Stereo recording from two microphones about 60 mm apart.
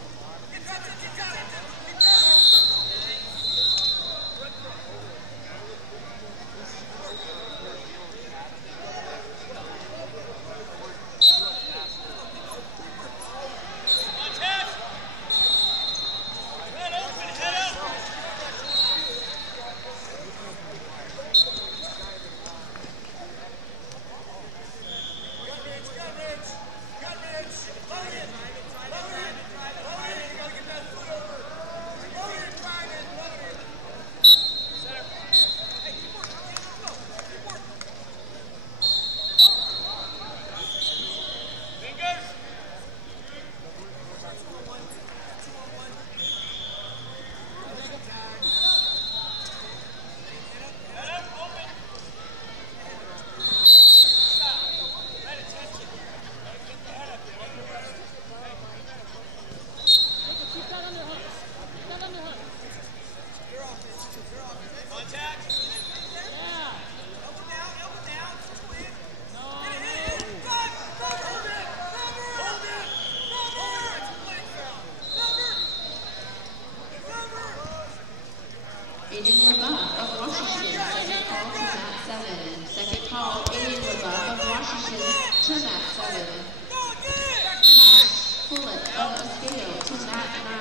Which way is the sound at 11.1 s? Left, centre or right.
Centre.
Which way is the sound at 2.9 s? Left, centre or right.
Right.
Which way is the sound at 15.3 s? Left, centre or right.
Left.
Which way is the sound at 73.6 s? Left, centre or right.
Right.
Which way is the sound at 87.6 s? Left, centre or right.
Centre.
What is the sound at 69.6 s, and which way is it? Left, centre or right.
Basketball bounce, right.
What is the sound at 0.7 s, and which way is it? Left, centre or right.
Basketball bounce, right.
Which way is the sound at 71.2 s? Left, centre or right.
Right.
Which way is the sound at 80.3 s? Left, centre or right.
Right.